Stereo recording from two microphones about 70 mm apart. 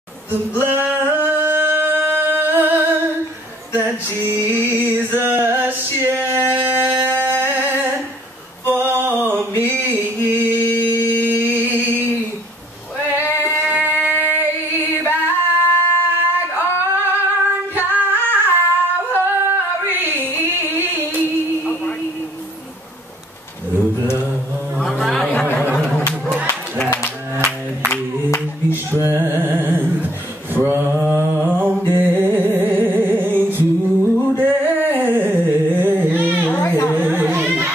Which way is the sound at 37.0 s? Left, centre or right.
Right.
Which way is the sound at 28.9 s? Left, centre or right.
Right.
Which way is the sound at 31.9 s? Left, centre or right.
Right.